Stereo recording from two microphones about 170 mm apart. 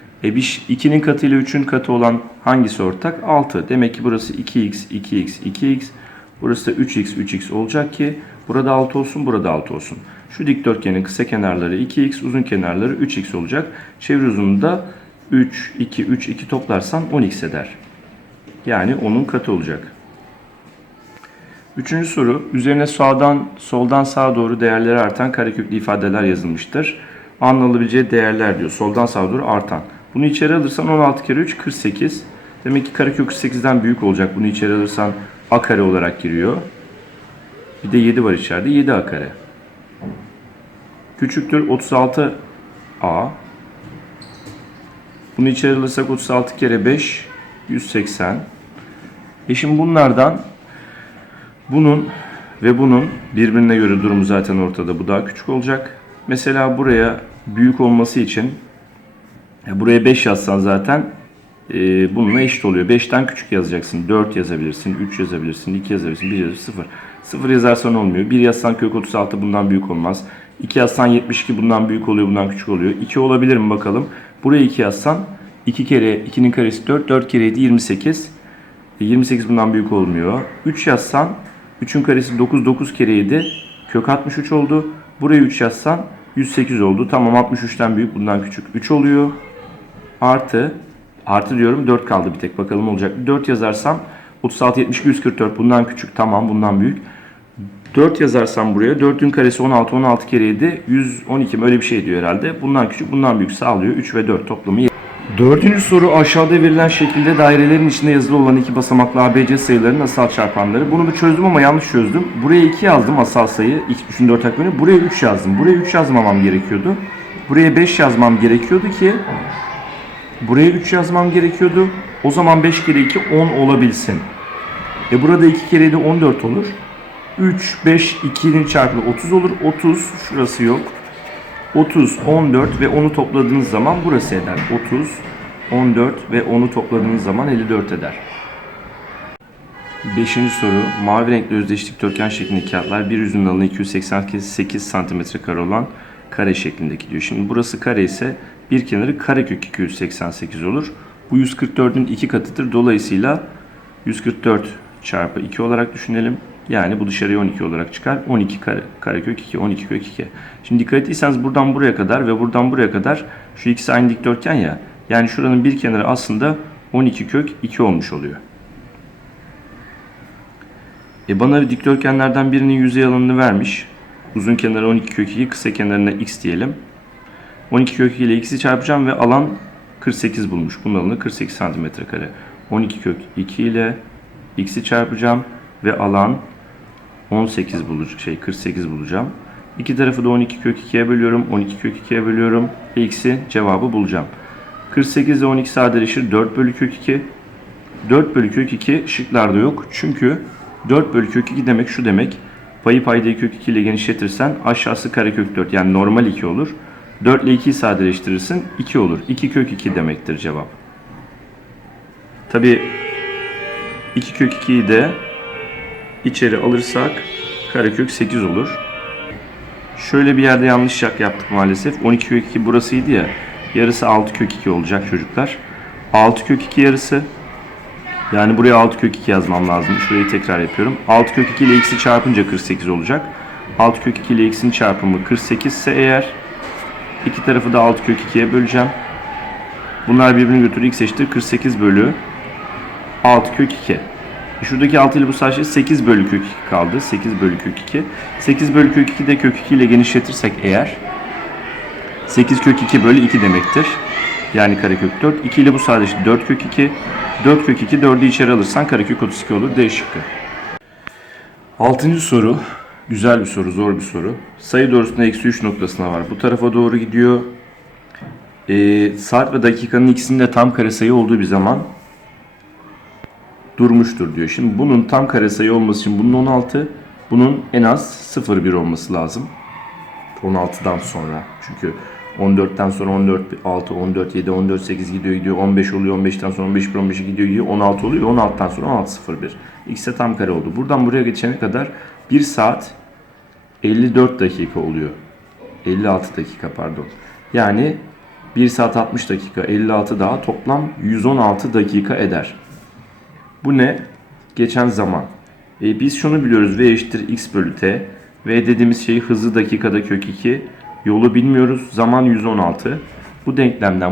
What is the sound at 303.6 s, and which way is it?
Speech, 10° left (ahead or behind).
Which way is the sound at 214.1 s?
Centre (ahead or behind).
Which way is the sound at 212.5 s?
Centre (ahead or behind).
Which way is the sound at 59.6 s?
10° left (ahead or behind).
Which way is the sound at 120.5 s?
15° right (ahead or behind).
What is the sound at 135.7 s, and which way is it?
Speech, 10° right (ahead or behind).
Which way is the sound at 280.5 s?
15° left (ahead or behind).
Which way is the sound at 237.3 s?
5° left (ahead or behind).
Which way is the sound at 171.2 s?
Centre (ahead or behind).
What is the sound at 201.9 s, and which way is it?
Speech, 5° left (ahead or behind).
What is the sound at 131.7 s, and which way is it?
Speech, 15° right (ahead or behind).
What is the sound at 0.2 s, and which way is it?
Speech, centre (ahead or behind).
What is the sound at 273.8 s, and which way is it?
Speech, 15° left (ahead or behind).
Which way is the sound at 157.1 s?
5° left (ahead or behind).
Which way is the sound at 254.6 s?
5° left (ahead or behind).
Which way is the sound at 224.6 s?
5° left (ahead or behind).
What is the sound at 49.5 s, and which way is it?
Speech, 5° left (ahead or behind).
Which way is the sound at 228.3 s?
5° left (ahead or behind).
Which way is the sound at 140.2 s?
Centre (ahead or behind).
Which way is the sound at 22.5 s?
5° left (ahead or behind).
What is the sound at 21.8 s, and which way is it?
Speech, 5° left (ahead or behind).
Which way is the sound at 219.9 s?
Centre (ahead or behind).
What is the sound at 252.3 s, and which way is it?
Speech, centre (ahead or behind).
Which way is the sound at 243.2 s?
10° left (ahead or behind).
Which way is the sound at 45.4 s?
15° left (ahead or behind).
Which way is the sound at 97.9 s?
5° left (ahead or behind).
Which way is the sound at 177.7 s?
5° left (ahead or behind).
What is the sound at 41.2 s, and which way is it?
A man's voice, 15° left (ahead or behind).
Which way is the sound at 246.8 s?
10° left (ahead or behind).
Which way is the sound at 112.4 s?
10° right (ahead or behind).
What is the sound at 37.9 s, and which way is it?
A man's voice, 10° left (ahead or behind).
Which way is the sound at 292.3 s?
15° left (ahead or behind).